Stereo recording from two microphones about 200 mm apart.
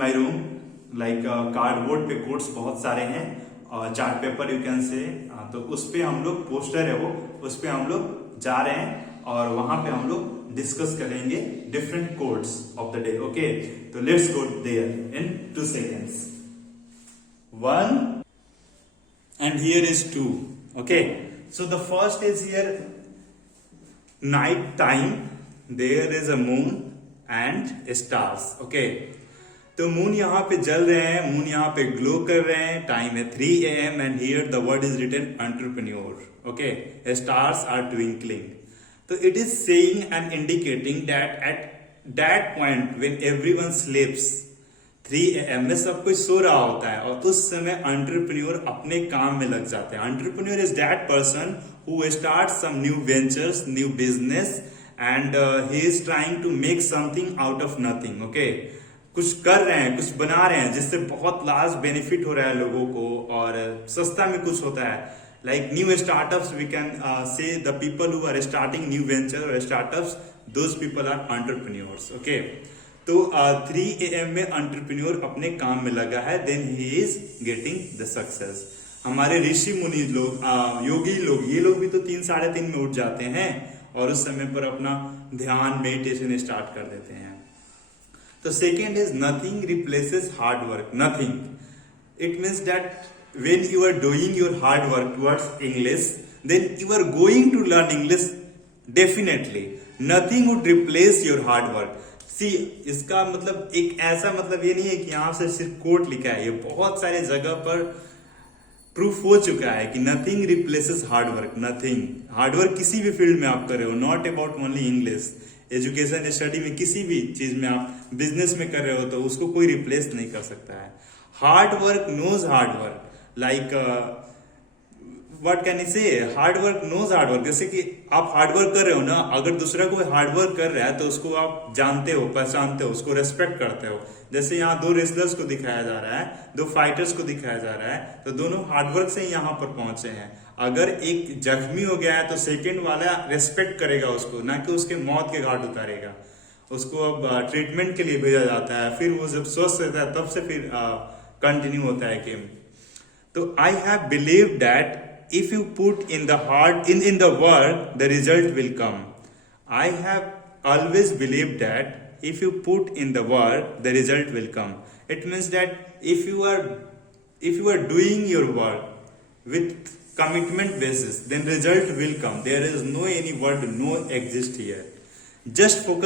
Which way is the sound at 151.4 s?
60° right (ahead or behind).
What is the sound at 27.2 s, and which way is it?
Mantra, 55° right (ahead or behind).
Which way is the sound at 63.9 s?
55° right (ahead or behind).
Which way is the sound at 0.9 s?
Centre (ahead or behind).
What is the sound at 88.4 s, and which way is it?
A man's voice, 55° right (ahead or behind).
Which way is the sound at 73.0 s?
45° right (ahead or behind).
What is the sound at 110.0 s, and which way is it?
A man's voice, 55° right (ahead or behind).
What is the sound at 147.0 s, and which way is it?
A man's voice, 55° right (ahead or behind).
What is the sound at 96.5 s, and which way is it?
A man's voice, 55° right (ahead or behind).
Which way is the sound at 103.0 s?
55° right (ahead or behind).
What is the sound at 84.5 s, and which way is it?
A man's voice, 50° right (ahead or behind).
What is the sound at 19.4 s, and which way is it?
A man's voice, 30° right (ahead or behind).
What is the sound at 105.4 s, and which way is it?
A man's voice, 55° right (ahead or behind).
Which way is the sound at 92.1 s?
55° right (ahead or behind).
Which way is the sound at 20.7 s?
50° right (ahead or behind).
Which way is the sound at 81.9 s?
50° right (ahead or behind).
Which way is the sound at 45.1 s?
45° right (ahead or behind).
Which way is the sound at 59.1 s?
55° right (ahead or behind).